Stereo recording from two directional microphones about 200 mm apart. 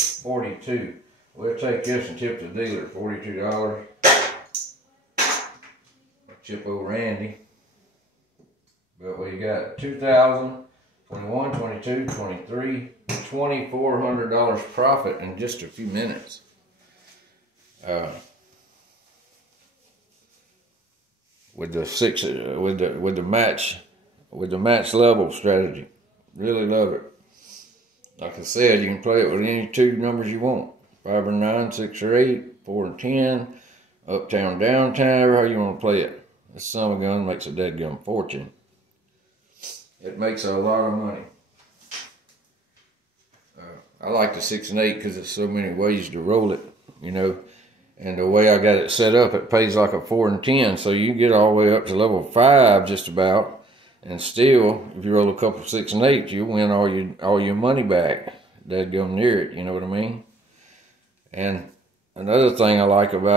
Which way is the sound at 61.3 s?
35° right (ahead or behind).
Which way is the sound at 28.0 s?
40° right (ahead or behind).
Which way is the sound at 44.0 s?
50° right (ahead or behind).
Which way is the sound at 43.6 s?
60° right (ahead or behind).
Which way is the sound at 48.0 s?
40° right (ahead or behind).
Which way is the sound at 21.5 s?
10° right (ahead or behind).